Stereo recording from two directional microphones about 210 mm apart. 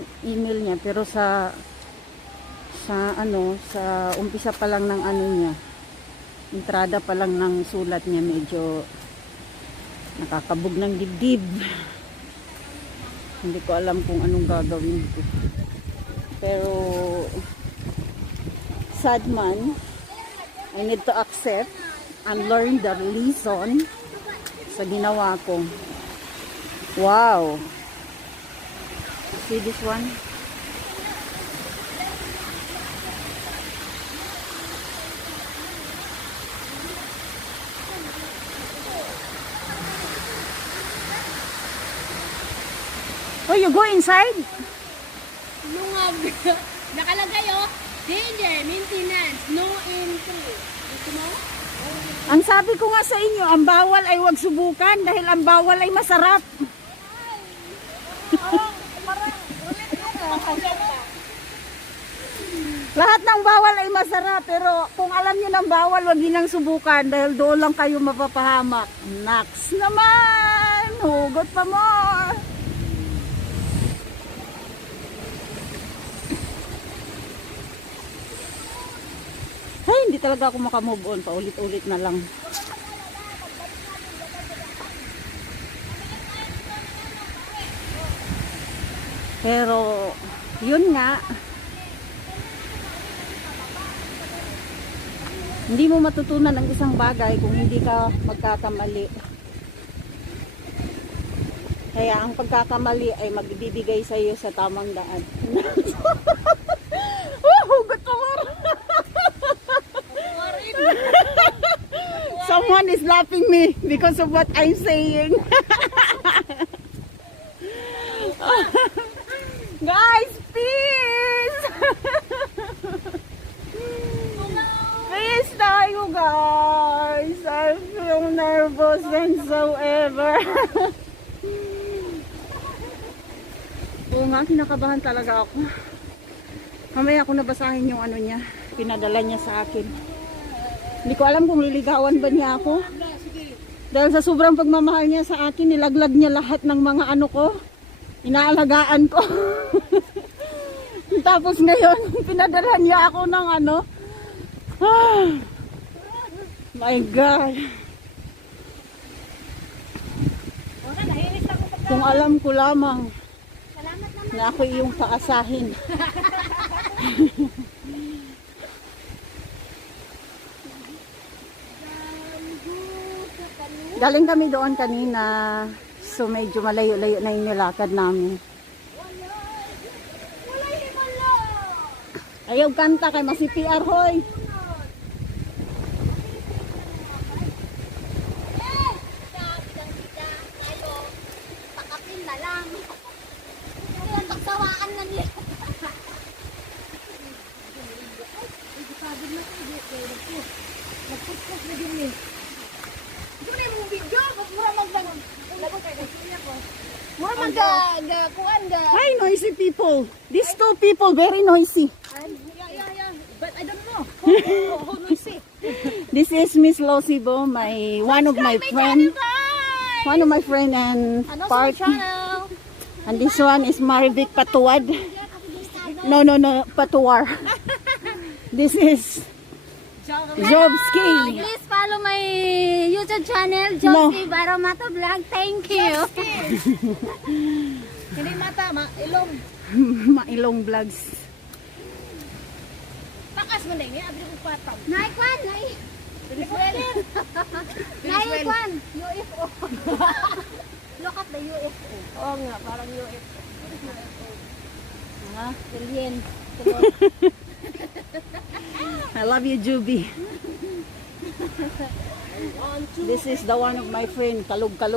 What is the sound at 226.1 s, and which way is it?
Speech, 35° left (ahead or behind).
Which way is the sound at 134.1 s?
55° left (ahead or behind).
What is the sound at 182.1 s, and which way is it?
Speech, 20° left (ahead or behind).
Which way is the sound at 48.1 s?
55° right (ahead or behind).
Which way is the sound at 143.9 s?
25° left (ahead or behind).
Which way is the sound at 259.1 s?
45° left (ahead or behind).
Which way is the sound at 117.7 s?
30° left (ahead or behind).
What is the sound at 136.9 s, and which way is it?
Speech, 50° left (ahead or behind).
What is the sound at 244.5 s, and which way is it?
Speech, 50° left (ahead or behind).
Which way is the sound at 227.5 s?
40° left (ahead or behind).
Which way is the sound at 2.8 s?
20° left (ahead or behind).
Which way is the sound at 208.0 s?
45° left (ahead or behind).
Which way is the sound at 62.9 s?
15° left (ahead or behind).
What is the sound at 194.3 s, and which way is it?
Vehicle, 20° right (ahead or behind).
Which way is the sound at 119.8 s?
25° left (ahead or behind).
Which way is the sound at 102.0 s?
35° left (ahead or behind).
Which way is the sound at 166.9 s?
25° left (ahead or behind).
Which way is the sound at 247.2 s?
50° left (ahead or behind).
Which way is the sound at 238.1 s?
40° left (ahead or behind).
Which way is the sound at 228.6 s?
25° left (ahead or behind).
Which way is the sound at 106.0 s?
15° left (ahead or behind).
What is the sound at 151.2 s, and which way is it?
Speech, 25° left (ahead or behind).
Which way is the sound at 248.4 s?
10° left (ahead or behind).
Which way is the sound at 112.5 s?
30° left (ahead or behind).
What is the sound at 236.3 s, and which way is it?
Speech, 35° left (ahead or behind).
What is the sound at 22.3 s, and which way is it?
Speech, 25° left (ahead or behind).